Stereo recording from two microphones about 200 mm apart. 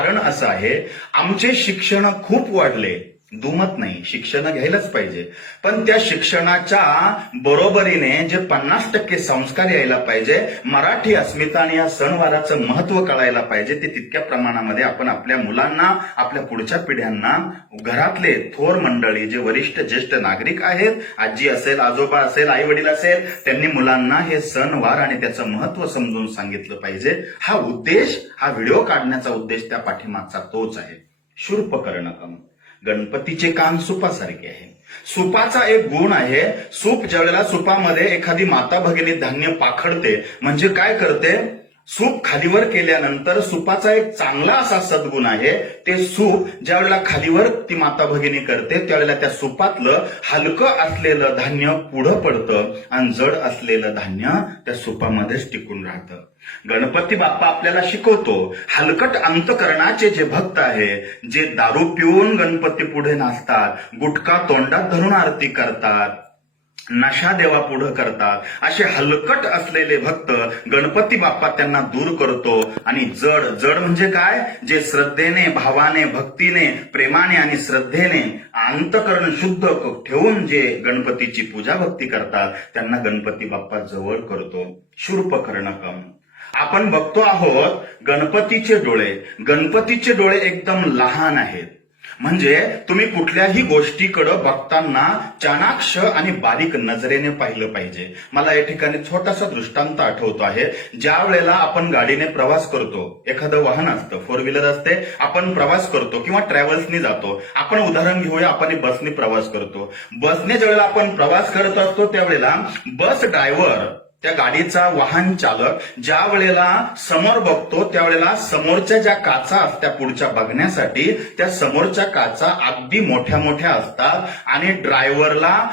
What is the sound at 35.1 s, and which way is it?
Speech, 55° left (ahead or behind).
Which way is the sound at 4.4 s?
55° left (ahead or behind).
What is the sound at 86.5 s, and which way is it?
A man's voice, 60° left (ahead or behind).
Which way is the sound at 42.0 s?
60° left (ahead or behind).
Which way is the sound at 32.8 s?
60° left (ahead or behind).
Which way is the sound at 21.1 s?
55° left (ahead or behind).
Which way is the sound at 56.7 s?
60° left (ahead or behind).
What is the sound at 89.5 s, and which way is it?
A man's voice, 55° left (ahead or behind).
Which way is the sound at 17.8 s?
55° left (ahead or behind).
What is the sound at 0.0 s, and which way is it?
A man's voice, 60° left (ahead or behind).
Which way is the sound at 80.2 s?
55° left (ahead or behind).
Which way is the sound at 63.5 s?
55° left (ahead or behind).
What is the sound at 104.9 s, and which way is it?
A man's voice, 55° left (ahead or behind).